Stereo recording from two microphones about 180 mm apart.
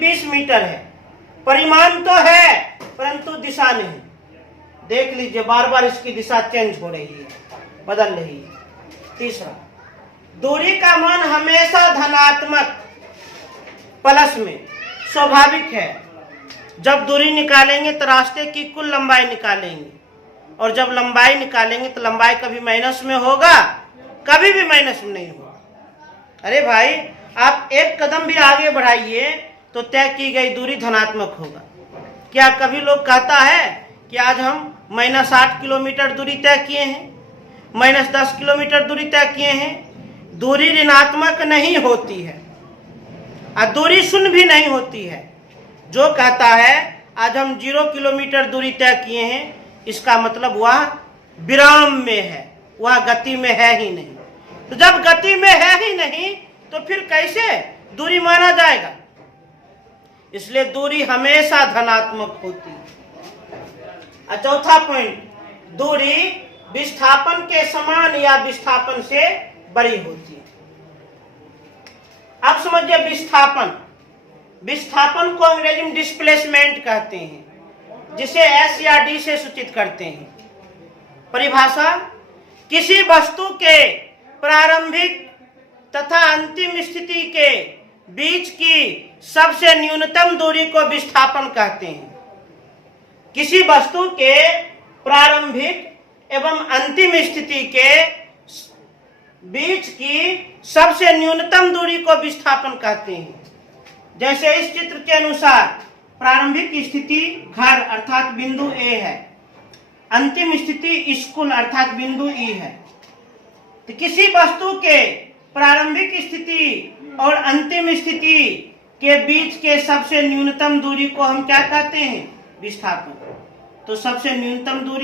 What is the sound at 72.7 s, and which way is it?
Speech, 10° right (ahead or behind).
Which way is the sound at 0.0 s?
10° right (ahead or behind).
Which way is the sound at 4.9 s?
10° right (ahead or behind).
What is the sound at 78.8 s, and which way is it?
A woman's voice, centre (ahead or behind).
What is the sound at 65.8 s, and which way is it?
A woman's voice, 15° right (ahead or behind).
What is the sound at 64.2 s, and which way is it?
A woman's voice, 15° right (ahead or behind).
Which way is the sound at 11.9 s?
20° right (ahead or behind).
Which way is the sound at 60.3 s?
Centre (ahead or behind).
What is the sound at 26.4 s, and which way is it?
A woman's voice, centre (ahead or behind).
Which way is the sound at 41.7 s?
Centre (ahead or behind).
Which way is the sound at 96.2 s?
Centre (ahead or behind).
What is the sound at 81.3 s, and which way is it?
A woman's voice, centre (ahead or behind).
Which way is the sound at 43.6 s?
Centre (ahead or behind).